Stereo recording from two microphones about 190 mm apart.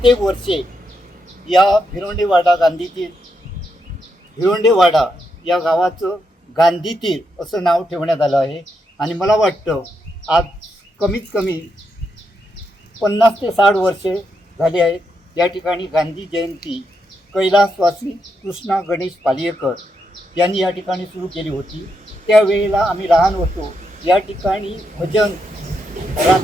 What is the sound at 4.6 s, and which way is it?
Speech, centre (ahead or behind).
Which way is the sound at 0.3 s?
25° left (ahead or behind).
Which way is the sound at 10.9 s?
5° left (ahead or behind).